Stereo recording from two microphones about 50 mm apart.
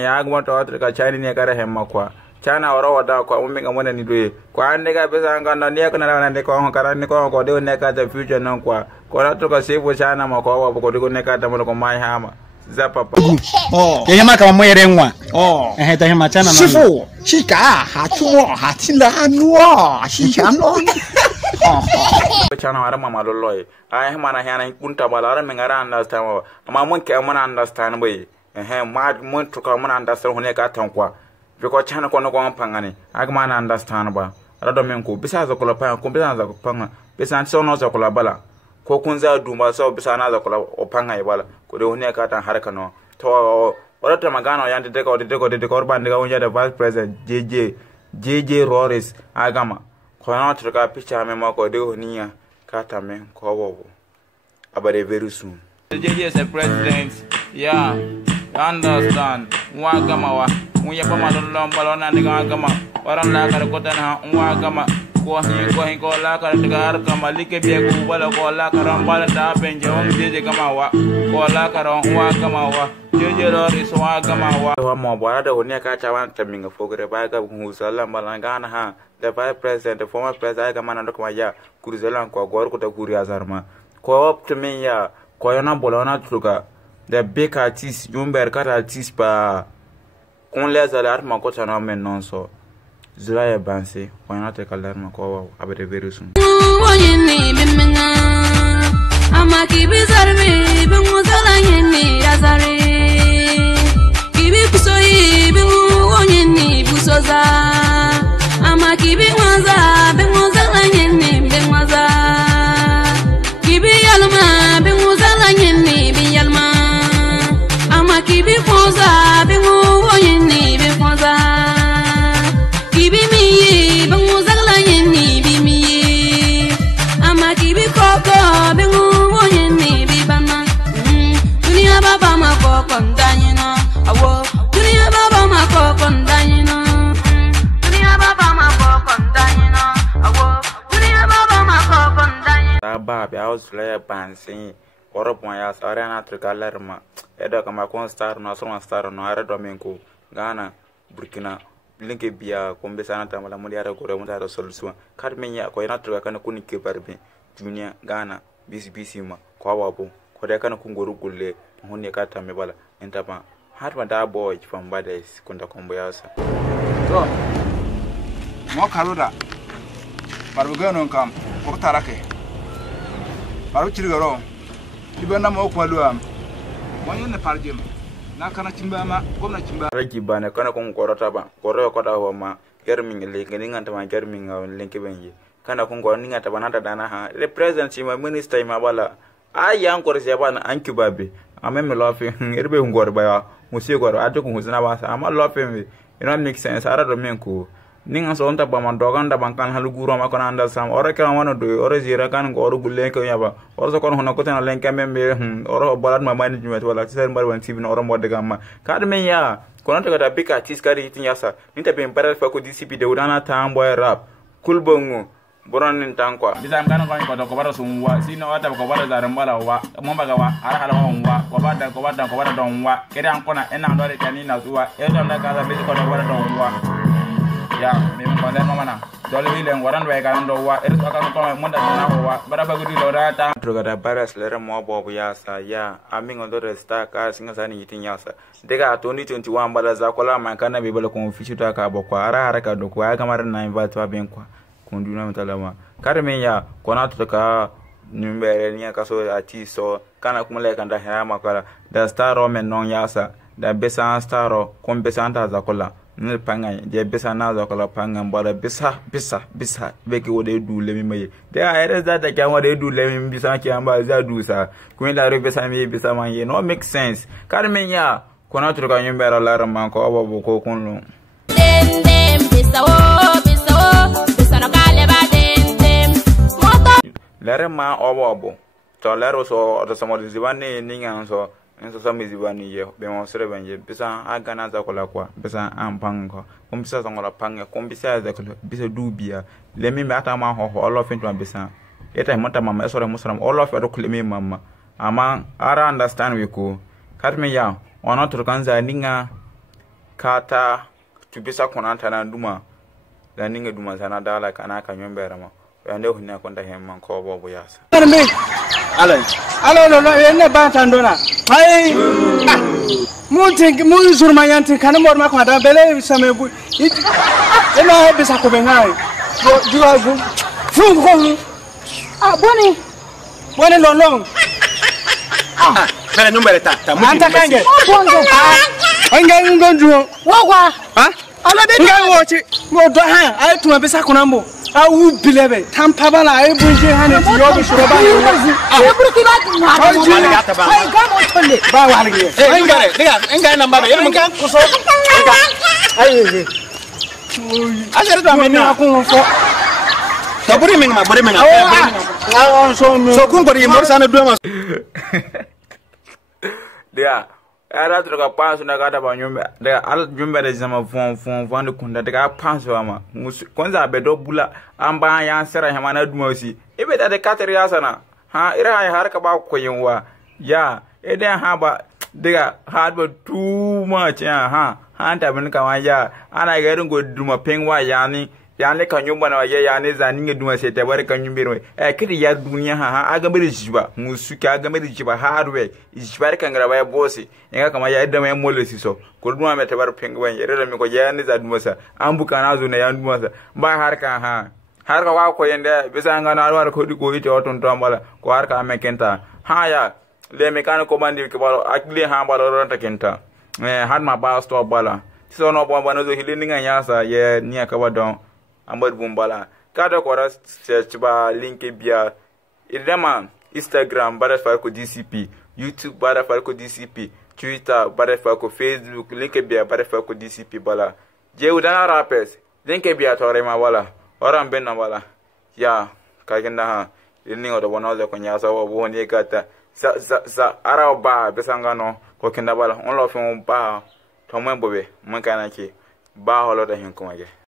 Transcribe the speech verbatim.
ya ngwata watu ka chani ni kare hemma kwa chana oro wada kwa ummi ngamona ni doye kwa ande ka pesa ngana ni kana na ndeko ko karani ko ko de ne ka ta future non kwa ko na to ka save chana mako wa ko de ne ka ta mo ko mai hama za papa oh ya hema kama mwere nwa oh eh ta hema chana shifu shika ha chuo ha tinda nuo shika no chana wara mama loloy ai hema na hana kunta balara me ngara understand ama mon ke mon understand boy eh ma mon to ka mon understand hone ka tan kwa because chana ko no ko pangani agma na understand ba rado men ko bisa za ko pa ko bisa za ko panga bisa so no za ko bala ko kun za duma so bisa na za ko opanga ibala ko de hone ka tan harka no to orata magana yande de ko de ko de ko ban de ko yande vice president jj jj Roris agama ko na to ka picture me ma ko de honiya ka ta me ko wo abare very soon jj is a president yeah understand wa gama wa mu ya pama don lomba na de gama waran la ka ko tan wa gama ko hi ko hi ko la ka de gar kama like be ko wala ko la ka ran bala ta penje on de gama wa ko la ka ran wa gama wa jeje Roris wa gama wa wa mo bora da honia ka cha wan taminga fogre ba ga hu sallam balangana ha the vice president the former president gama na ko ya kuruzelan ko gor ko ta kuri azarma ko optimin ya ko yana bolona truka the big artist jumber kata artist pa kon les alarmes ma ko tana men non so zura ya banse ko yana te kalarma ko abere very soon wonyini bimena amaki bizarbe bimuzala yini yazare kibi kusoyi bimu wonyini busoza amaki bimwaza bimuzala yini bimwaza kibi yalma bimuzala yini biyalma kibi fonza bingu woyini bi fonza kibi miyi bingu zagla yini bi miyi ama kibi koko bingu woyini bi bama dunia baba ma koko ndanyina awo dunia baba ma koko ndanyina dunia baba ma koko ndanyina awo dunia baba ma koko ndanyina baba bi ausle bansin Orobon ya sare na trikalerma edo kama kon star no so star no are do menko Ghana Burkina linke bia kombe sana tamala muri are ko remonta do solution kar menya ko ina trika kana kuni ke barbe dunia Ghana bisi bisi ma ko wabo ko de kana kungoru gulle hunne ka tamme bala entaba har ma da boy from bades kunda kombo yasa to mo karuda barbugano kam ko tarake baru chirigaro ibana mo ko luam wonyo ne parjem na kana chimba ma gomna chimba raki bana kana ko ngorota ba goro ko da homa germin le ngani nganta ma germin ngaw lenke benji kana ko ngor ninga tabana dana ha represent ma minister ma bala aya ngor se bana anki babe ameme lofe erbe ngor ba ya musie goro atu ko huzina ba sa ama lofe mi ina make sense ara do menko ninga so onta ba man doganda bankan halu guro ma kono andal sam ore kala wono do ore zira kan ngoro gulle ko yaba ore so kono hono ko tan len kambe ore balat ma management wala tisar mbar wan tv no ore modde gamma kad men ya kono to kata bika tiskari tin yasa ninta be paral fa ko dcp de udana tambo rap kulbongo boron nin tankwa bisam kan ko ko ko bara sunwa sino wata ko bara zarambala wa mo baga wa ara hala wa ko bada ko bada ko bara don wa kede an kona ena ndore kanina tuwa e don da kala be ko bara don wa ya mimi kwa ndema mana dole wile ngwaran wa ka ndo wa eriso aka ko monda na wa bara ba gudi lorata troga da bara slere mo bobu ya sa ya amingo do resta ka singa sani yitin nyasa daga twenty twenty-one bala za kola man kana be bala ko fichuta ka boko ara haraka do ko ya kamar na invite wa ben kwa kunduna mtalama karmen ya kona to ka numbere ni ka so ati so kana kumule kanda ha makala da staro men non yasa da besa staro kom besa anta za kola ne panga je besa na za kola panga bala besa besa besa beki wode du le mi maye de a ere za da kya wode du le mi bisa ki amba za du sa kuin la re besa mi besa man ye no make sense karmen ya kona to ka numbere la ran ko abo ko kunlu dem dem besa wo besa wo besa no kale ba dem dem lere ma obo obo to lero so to samo dizibani ninga so enso so mizibani ye be mo sere benje bisa agana za kola kwa bisa ampango kumbisa zongola pange kumbisa za kola bisa dubia le mi mata ma ho ho olo fintu bisa eta mata mama esore musram olo fe do klemi mama ama ara understand we ko katme ya ono to kanza ninga kata tubisa konanta na duma la ninga duma sana dala kana kanyombera ma ande hunya konda hemma ko bobo yasa me alai alo lo lo ene ba tandona ai mutin mu surma yantin kana mor ma ko da bele same bu ena be sa ko be ngai du agu fu ko ah boni boni lo lo ah fere numero ta ta mutin anta kange ah anga ngonju wagwa ha ala be ngai wochi mo do ha ai tuma be sa ko nambo awu bilebe tampabala ay bunje hane ti yobu shoroba ay burkina ay gamo tolle ba walgi ay ngare diga ngai namba be yelmu kan kuso ay ajere do amena ko fo to buri min ma buri min ah so so kun bari mor sana do ma dia ara to ka panso na kada ba nyumbe de al jumbe de zama fon fon fon de kunda de ka panso ama konza be do bula amba ya sera hema na dumasi e be da de katri asana ha ira hay har ka ba ko yinwa ya e de ha ba de ga ha ba too much ha ha ta bin ka ma ya ana ga rin go duma penwa ya ni ya ne kan yumba na ya ya ne zani nge duma se te bare kan yumbe ro e kidi ya duniya ha ha aga mere jiba musu ka aga mere jiba hardware jiba kan graba ya bosi inga kama ya idda mai mole siso ko duma me te bare pengwen yere da mi ko ya ne za duma sa ambuka na zo na ya duma sa ba har kan ha har ka wa ko yende bisa nga na war ko di ko ite oton to ambala ko har ka me kenta ha ya le me kan ko mandi ke balo akli ha balo ron ta kenta eh har ma ba sto bala so no bo bana zo hilini nga yasa ye ni aka wadon amad bumbala kada ko ras search ba link bia idama Instagram bara fa ko D C P, YouTube bara fa ko D C P, Twitter bara fa ko Facebook link bia bara fa ko D C P bala je udana rappers link bia tore ma wala oran ben na wala ya kagenda ha ni odo bonoze ko nyasa wo bo ni kata sa sa sa araba besanga no ko kenda bala on lo fe on ba to mo bobe man kana ke ba holo da hin kuma ge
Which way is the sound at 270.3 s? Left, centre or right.
Left.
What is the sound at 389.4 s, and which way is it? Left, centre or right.
A man's voice, left.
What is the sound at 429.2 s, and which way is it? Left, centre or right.
Speech, left.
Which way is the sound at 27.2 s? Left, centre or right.
Left.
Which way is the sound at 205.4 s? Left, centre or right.
Left.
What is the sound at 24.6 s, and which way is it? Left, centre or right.
A man's voice, left.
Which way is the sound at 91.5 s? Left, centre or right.
Left.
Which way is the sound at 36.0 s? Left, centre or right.
Left.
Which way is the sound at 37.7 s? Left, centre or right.
Centre.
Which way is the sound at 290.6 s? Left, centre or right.
Centre.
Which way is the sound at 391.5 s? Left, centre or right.
Left.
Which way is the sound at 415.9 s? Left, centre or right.
Centre.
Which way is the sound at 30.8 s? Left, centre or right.
Left.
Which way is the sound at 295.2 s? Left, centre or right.
Left.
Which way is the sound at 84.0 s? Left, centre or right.
Left.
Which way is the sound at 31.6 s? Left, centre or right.
Left.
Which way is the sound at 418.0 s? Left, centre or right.
Left.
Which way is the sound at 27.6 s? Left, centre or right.
Left.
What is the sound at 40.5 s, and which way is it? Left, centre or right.
Speech, left.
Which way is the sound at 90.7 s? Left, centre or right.
Centre.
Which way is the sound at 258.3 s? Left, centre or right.
Centre.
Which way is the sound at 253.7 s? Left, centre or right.
Centre.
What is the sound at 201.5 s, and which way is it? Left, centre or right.
A man's voice, centre.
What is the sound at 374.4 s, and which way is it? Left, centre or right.
Speech, left.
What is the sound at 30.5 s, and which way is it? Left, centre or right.
Speech, centre.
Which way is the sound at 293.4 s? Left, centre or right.
Centre.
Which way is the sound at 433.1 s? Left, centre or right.
Left.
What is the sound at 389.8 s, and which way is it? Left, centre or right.
A man's voice, left.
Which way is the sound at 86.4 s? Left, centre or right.
Left.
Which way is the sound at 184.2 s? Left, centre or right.
Left.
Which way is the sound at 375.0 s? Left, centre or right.
Left.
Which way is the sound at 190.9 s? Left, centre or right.
Left.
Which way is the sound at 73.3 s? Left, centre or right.
Centre.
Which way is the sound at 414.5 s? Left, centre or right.
Left.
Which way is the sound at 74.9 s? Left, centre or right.
Left.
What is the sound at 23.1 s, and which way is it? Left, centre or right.
A man's voice, left.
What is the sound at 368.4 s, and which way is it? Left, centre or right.
A man's voice, left.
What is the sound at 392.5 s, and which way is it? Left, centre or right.
A man's voice, left.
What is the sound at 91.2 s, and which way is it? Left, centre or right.
Speech, left.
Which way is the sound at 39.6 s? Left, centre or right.
Centre.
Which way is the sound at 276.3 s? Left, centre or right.
Centre.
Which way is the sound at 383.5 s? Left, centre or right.
Centre.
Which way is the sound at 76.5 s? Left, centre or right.
Left.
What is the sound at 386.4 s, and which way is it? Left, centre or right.
A man's voice, left.